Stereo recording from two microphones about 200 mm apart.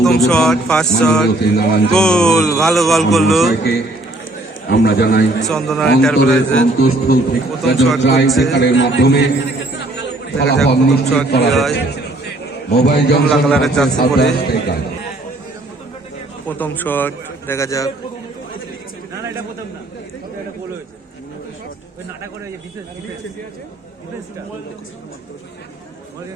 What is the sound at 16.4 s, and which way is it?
A man's voice, 10° left (ahead or behind).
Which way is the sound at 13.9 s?
55° left (ahead or behind).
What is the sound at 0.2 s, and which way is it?
Speech, 5° left (ahead or behind).